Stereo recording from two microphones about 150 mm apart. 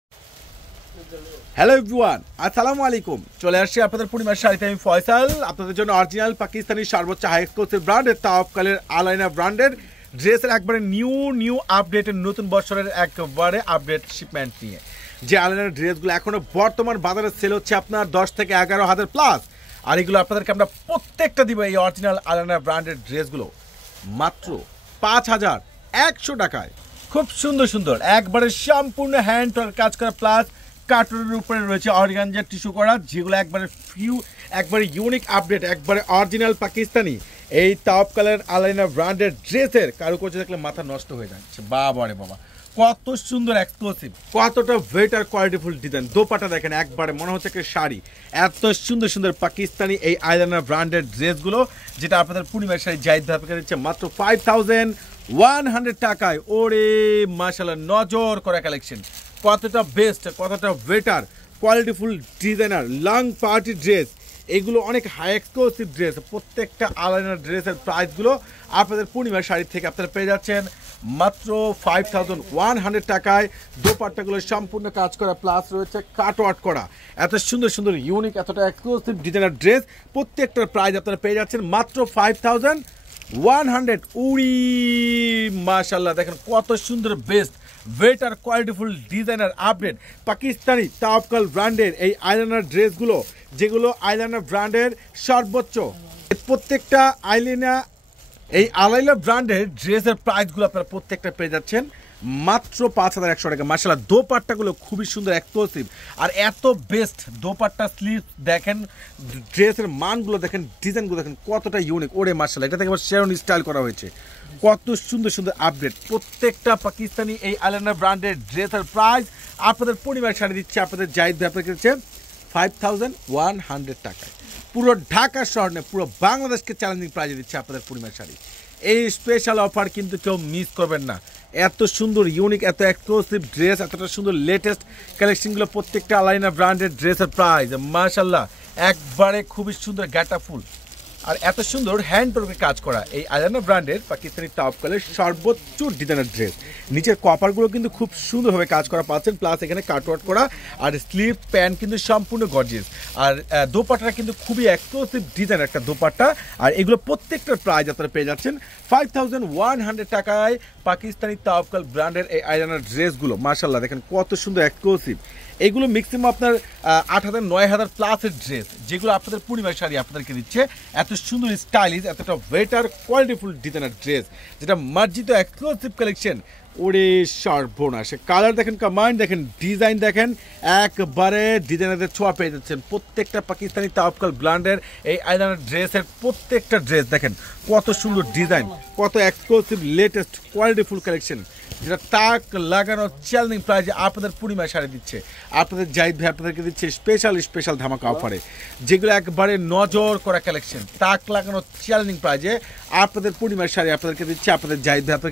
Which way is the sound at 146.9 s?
15° left (ahead or behind).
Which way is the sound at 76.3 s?
5° right (ahead or behind).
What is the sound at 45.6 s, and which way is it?
A man's voice, 10° left (ahead or behind).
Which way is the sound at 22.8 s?
5° right (ahead or behind).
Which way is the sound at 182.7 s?
Centre (ahead or behind).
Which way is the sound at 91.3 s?
10° left (ahead or behind).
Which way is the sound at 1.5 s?
Centre (ahead or behind).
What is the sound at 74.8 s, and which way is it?
Speech, 20° right (ahead or behind).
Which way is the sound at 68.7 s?
5° left (ahead or behind).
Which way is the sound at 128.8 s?
10° left (ahead or behind).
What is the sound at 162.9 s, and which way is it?
Speech, 15° left (ahead or behind).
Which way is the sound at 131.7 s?
35° left (ahead or behind).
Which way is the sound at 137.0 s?
15° left (ahead or behind).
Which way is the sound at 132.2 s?
20° left (ahead or behind).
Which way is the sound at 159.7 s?
Centre (ahead or behind).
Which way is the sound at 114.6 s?
15° left (ahead or behind).